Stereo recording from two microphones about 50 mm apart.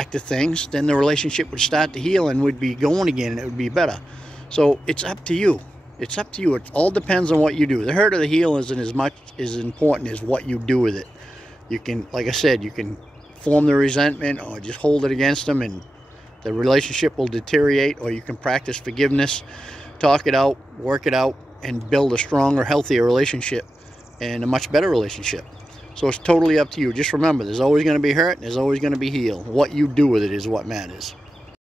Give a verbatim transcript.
to things, then the relationship would start to heal and would be going again, and it would be better. So it's up to you. It's up to you. It all depends on what you do. The hurt or the heal isn't as much as important as what you do with it. You can, like I said, you can form the resentment or just hold it against them and the relationship will deteriorate, or you can practice forgiveness, talk it out, work it out, and build a stronger, healthier relationship and a much better relationship. So it's totally up to you. Just remember, there's always going to be hurt and there's always going to be heal. What you do with it is what matters.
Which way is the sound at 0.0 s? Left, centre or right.
Centre.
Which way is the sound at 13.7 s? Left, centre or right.
Centre.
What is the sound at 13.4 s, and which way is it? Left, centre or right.
Speech, left.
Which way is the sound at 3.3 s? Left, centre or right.
Centre.